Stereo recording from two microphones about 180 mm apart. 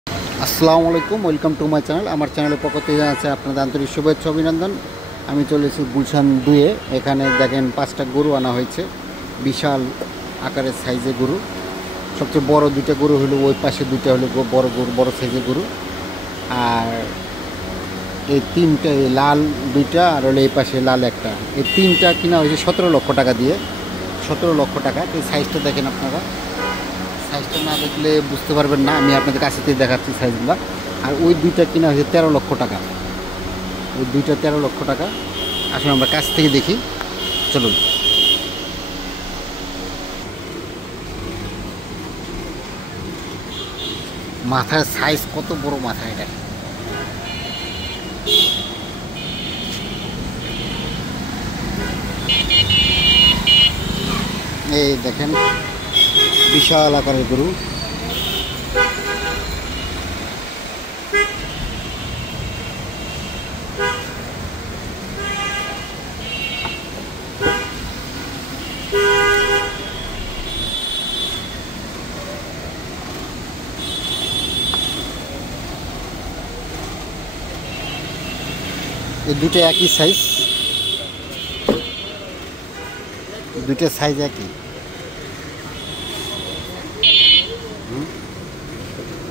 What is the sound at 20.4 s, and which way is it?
Speech, 10° right (ahead or behind).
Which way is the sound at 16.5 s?
Centre (ahead or behind).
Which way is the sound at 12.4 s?
Centre (ahead or behind).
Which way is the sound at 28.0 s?
5° left (ahead or behind).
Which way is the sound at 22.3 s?
5° right (ahead or behind).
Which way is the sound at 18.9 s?
Centre (ahead or behind).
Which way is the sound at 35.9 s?
Centre (ahead or behind).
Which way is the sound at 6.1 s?
20° right (ahead or behind).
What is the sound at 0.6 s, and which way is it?
Speech, 5° left (ahead or behind).